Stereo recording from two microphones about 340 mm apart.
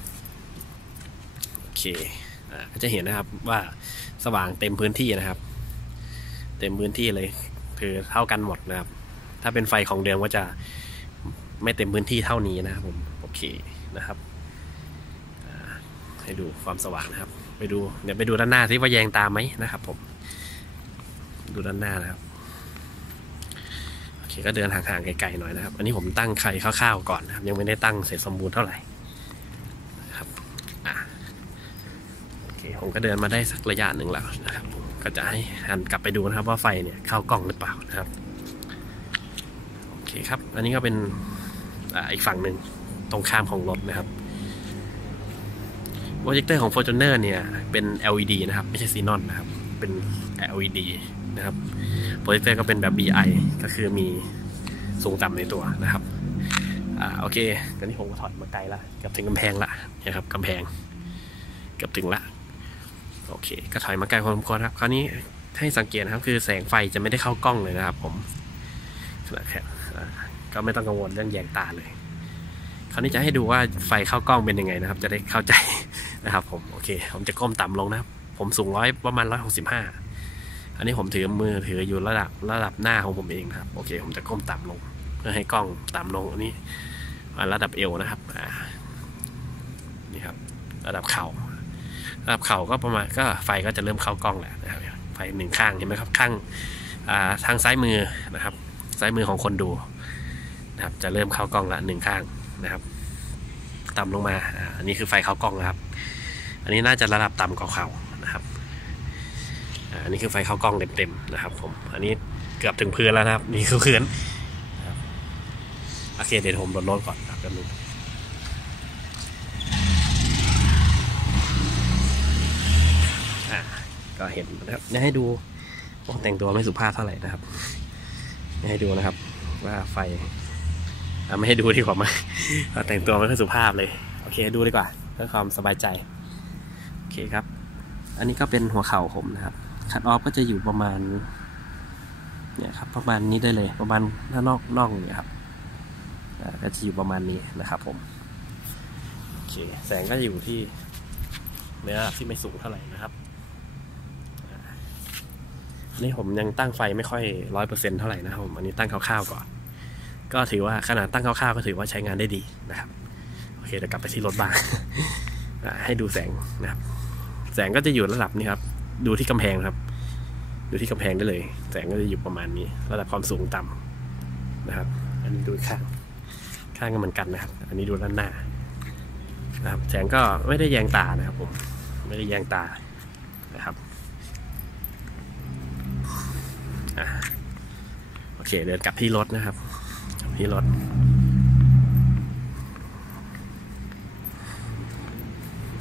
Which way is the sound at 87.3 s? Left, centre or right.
Centre.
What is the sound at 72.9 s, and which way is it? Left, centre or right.
Speech, centre.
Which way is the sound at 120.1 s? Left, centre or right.
Left.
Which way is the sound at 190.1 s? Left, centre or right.
Centre.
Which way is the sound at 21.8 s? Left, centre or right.
Centre.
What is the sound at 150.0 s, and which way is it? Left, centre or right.
Speech, centre.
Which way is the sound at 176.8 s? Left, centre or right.
Centre.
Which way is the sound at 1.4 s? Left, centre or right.
Centre.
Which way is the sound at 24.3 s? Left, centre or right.
Centre.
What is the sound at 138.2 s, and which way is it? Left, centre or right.
Speech, centre.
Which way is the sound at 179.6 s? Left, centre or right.
Centre.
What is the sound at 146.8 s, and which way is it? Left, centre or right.
Speech, right.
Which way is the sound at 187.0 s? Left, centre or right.
Centre.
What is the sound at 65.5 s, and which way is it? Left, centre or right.
Speech, centre.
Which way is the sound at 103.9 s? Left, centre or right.
Centre.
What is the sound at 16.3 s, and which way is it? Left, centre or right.
Speech, centre.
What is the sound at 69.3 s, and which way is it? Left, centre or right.
Speech, centre.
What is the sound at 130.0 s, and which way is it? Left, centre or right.
Speech, centre.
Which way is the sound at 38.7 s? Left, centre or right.
Centre.